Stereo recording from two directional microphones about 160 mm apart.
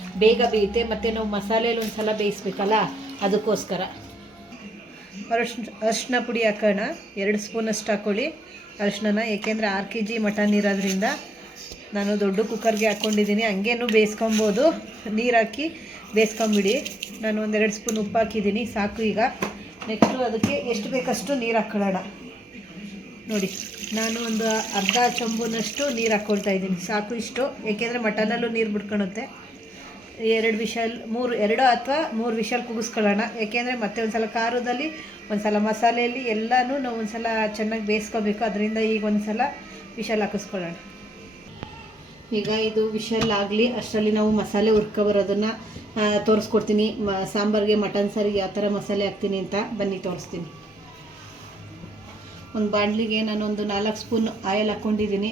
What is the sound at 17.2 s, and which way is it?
Speech, centre (ahead or behind).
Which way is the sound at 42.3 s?
25° right (ahead or behind).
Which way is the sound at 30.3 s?
10° left (ahead or behind).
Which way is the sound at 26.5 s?
20° left (ahead or behind).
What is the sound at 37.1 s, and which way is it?
A woman's voice, 10° left (ahead or behind).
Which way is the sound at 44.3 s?
55° right (ahead or behind).